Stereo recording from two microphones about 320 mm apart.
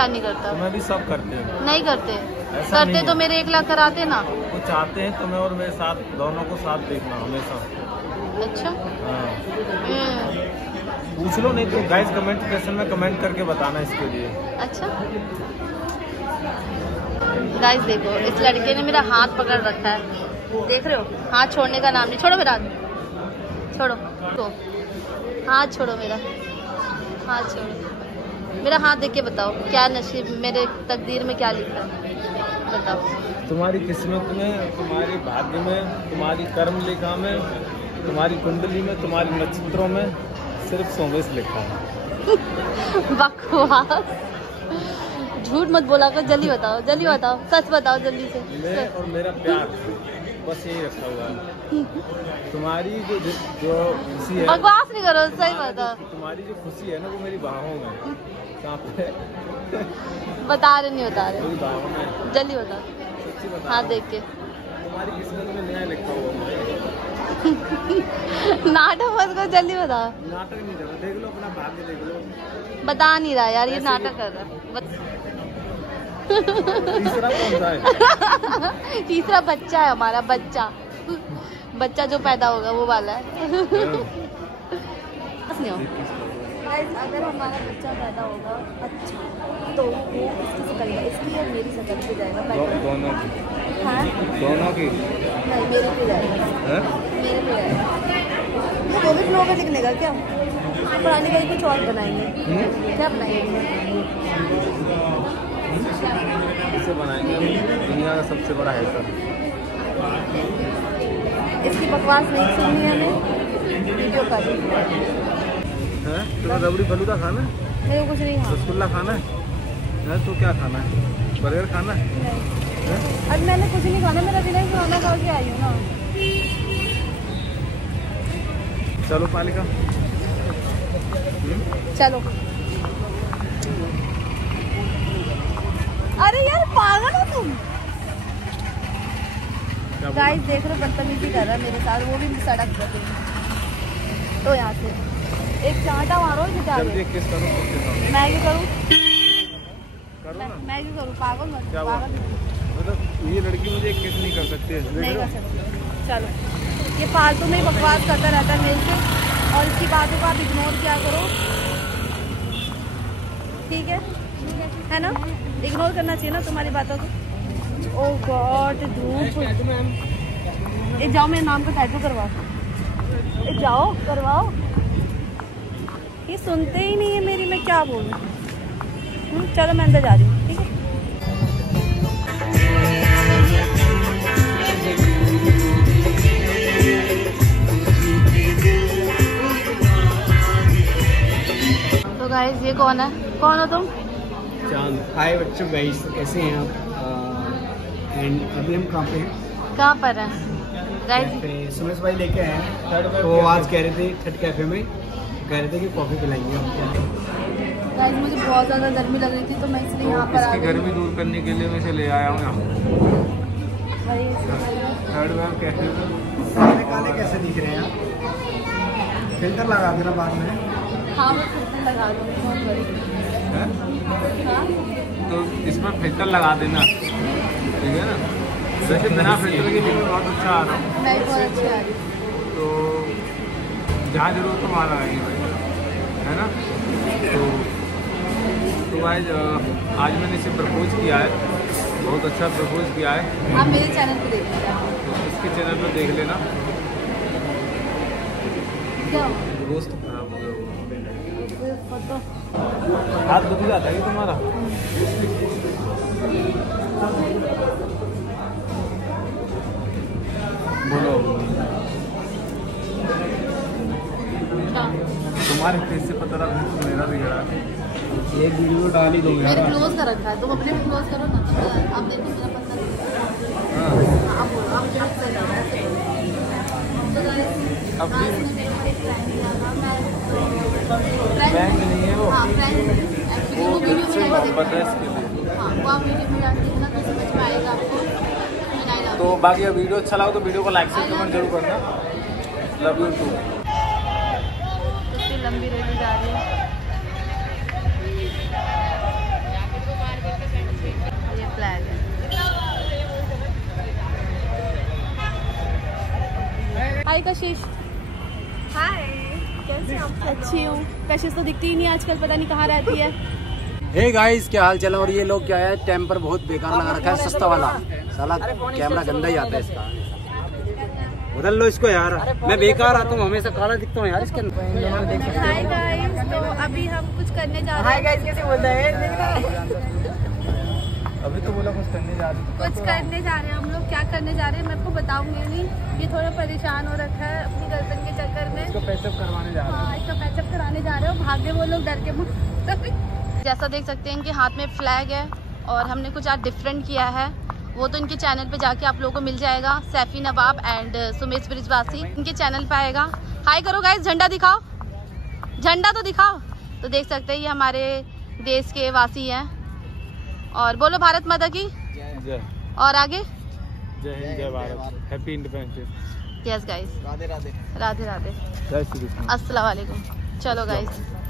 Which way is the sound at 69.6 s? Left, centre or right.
Centre.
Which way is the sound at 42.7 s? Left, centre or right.
Centre.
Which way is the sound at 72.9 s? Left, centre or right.
Centre.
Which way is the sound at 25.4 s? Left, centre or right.
Centre.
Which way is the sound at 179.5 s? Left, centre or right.
Centre.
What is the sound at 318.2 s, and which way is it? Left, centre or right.
Speech, centre.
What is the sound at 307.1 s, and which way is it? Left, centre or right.
Speech, centre.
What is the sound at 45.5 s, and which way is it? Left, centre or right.
A woman's voice, centre.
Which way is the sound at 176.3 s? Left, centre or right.
Centre.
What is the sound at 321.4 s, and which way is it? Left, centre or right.
Speech, centre.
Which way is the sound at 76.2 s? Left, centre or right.
Centre.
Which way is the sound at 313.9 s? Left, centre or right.
Centre.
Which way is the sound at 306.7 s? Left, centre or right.
Centre.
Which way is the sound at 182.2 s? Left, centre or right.
Centre.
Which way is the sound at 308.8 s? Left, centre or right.
Centre.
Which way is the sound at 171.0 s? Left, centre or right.
Centre.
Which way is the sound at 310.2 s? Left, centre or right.
Centre.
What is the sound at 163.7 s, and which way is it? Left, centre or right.
Speech, centre.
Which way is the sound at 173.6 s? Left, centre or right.
Centre.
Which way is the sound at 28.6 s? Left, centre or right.
Centre.